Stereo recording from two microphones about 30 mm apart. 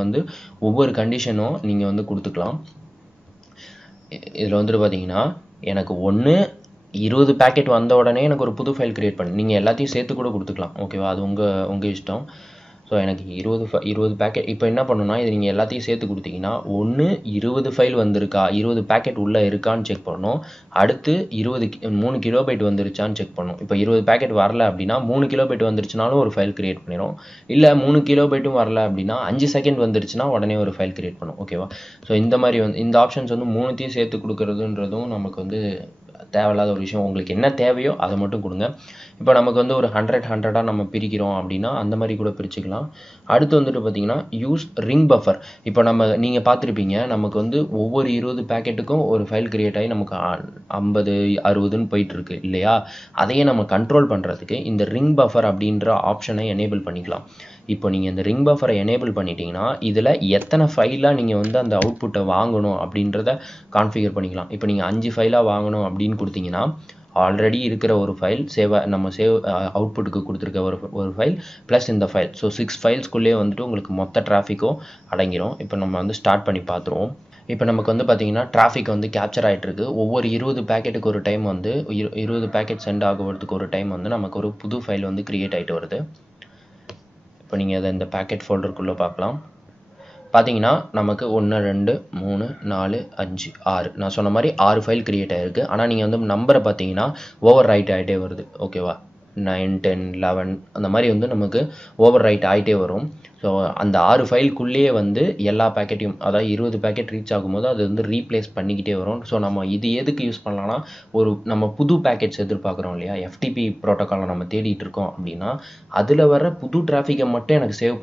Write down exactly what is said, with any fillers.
வந்து ஒவ்வொரு கண்டிஷனும் நீங்கள் வந்து கொடுத்துக்கலாம். இதில் வந்துட்டு பார்த்தீங்கன்னா எனக்கு ஒன்று இருபது பேக்கெட் வந்த உடனே எனக்கு ஒரு புது ஃபைல் க்ரியேட் பண்ணி நீங்கள் எல்லாத்தையும் சேர்த்து கூட கொடுத்துக்கலாம். ஓகேவா, அது உங்கள் உங்கள் இஷ்டம். ஸோ எனக்கு இருபது இருபது பேக்கெட் இப்போ என்ன பண்ணணும்னா இது நீங்கள் எல்லாத்தையும் சேர்த்து கொடுத்தீங்கன்னா ஒன்று இருபது ஃபைல் வந்திருக்கா, இருபது பேக்கெட் உள்ளே இருக்கான்னு செக் பண்ணணும். அடுத்து இருபது மூணு கிலோபைட் வந்துருச்சான்னு செக் பண்ணணும். இப்போ இருபது பேக்கெட் வரல அப்படின்னா மூணு கிலோபைட் வந்துருச்சுனாலும் ஒரு ஃபைல் க்ரியேட் பண்ணிடும். இல்லை மூணு கிலோபைட்டும் வரல அப்படின்னா அஞ்சு செகண்ட் வந்துருச்சுன்னா உடனே ஒரு ஃபைல் க்ரியேட் பண்ணும். ஓகேவா, ஸோ இந்த மாதிரி வந்து இந்த ஆப்ஷன்ஸ் வந்து மூணுத்தையும் சேர்த்து கொடுக்குறதுன்றதும் நமக்கு வந்து தேவையில்லாத ஒரு விஷயம். உங்களுக்கு என்ன தேவையோ அதை மட்டும் கொடுங்க. இப்போ நமக்கு வந்து ஒரு ஹண்ட்ரட் ஹண்ட்ரடாக நம்ம பிரிக்கிறோம் அப்படின்னா அந்த மாதிரி கூட பிரிச்சுக்கலாம். அடுத்து வந்துட்டு பார்த்தீங்கன்னா யூஸ் ரிங் பஃபர். இப்போ நம்ம நீங்கள் பார்த்துருப்பீங்க நமக்கு வந்து ஒவ்வொரு இருபது பேக்கெட்டுக்கும் ஒரு ஃபைல் கிரியேட் ஆகி நமக்கு ஐம்பது அறுபதுன்னு போயிட்டுருக்கு இல்லையா. அதையே நம்ம கண்ட்ரோல் பண்ணுறதுக்கு இந்த ரிங் பஃபர் அப்படின்ற ஆப்ஷனை எனேபிள் பண்ணிக்கலாம். இப்போ நீங்கள் இந்த ரிங் பஃபரை எனேபிள் பண்ணிட்டீங்கன்னா இதில் எத்தனை ஃபைலாக நீங்கள் வந்து அந்த அவுட்புட்டை வாங்கணும் அப்படின்றத கான்ஃபிகர் பண்ணிக்கலாம். இப்போ நீங்கள் அஞ்சு ஃபைலாக வாங்கணும் அப்படின்னு கொடுத்தீங்கன்னா ஆல்ரெடி இருக்கிற ஒரு ஃபைல் சேவ் நம்ம சேவ் அவுட்புட்டுக்கு கொடுத்துருக்க ஒரு ஒரு ஃபைல் ப்ளஸ் இந்த ஃபைல், ஸோ சிக்ஸ் ஃபைல்ஸ்குள்ளேயே வந்துட்டு உங்களுக்கு மொத்த டிராஃபிக்கும் அடங்கிடும். இப்போ நம்ம வந்து ஸ்டார்ட் பண்ணி பார்த்துருவோம். இப்போ நமக்கு வந்து பார்த்தீங்கன்னா டிராஃபிக் வந்து கேப்சர் ஆகிட்டுருக்கு. ஒவ்வொரு இருபது பேக்கெட்டுக்கு ஒரு டைம் வந்து இருபது பேக்கெட் சென்ட் ஆகுறதுக்கு ஒரு டைம் வந்து நமக்கு ஒரு புது ஃபைல் வந்து க்ரியேட் ஆகிட்டு வருது. இப்போ நீங்கள் அதை இந்த பேக்கெட் ஃபோல்டருக்குள்ளே பார்க்கலாம். பார்த்தீங்கன்னா நமக்கு ஒன்று ரெண்டு மூணு நாலு அஞ்சு ஆறு நான் சொன்ன மாதிரி ஆறு ஃபைல் க்ரியேட் ஆகிருக்கு. ஆனால் நீங்கள் வந்து நம்பரை பார்த்தீங்கன்னா ஓவர் ரைட் ஆகிட்டே வருது. ஓகேவா, நைன் டென் லெவன் அந்த மாதிரி வந்து நமக்கு ஓவர் ரைட் ஆகிட்டே வரும். ஸோ அந்த ஆறு ஃபைலுக்குள்ளேயே வந்து எல்லா பேக்கெட்டையும் அதாவது இருபது பேக்கெட் ரீச் ஆகும்போது அது வந்து ரீப்ளேஸ் பண்ணிக்கிட்டே வரும். ஸோ நம்ம இது எதுக்கு யூஸ் பண்ணலாம்னா ஒரு நம்ம புது பேக்கெட்ஸ் எதிர்பார்க்குறோம் இல்லையா, எஃப்டிபி ப்ரோட்டோக்காலை நம்ம தேடிட்டு இருக்கோம் அப்படின்னா அதில் வர புது டிராஃபிக்கை மட்டும் எனக்கு சேவ்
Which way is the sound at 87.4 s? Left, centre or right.
Centre.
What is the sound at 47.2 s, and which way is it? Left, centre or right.
Speech, centre.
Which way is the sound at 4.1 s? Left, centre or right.
Centre.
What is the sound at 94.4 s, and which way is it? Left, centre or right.
Speech, centre.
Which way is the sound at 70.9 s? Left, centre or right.
Centre.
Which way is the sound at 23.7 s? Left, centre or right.
Centre.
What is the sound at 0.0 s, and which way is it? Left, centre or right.
Speech, centre.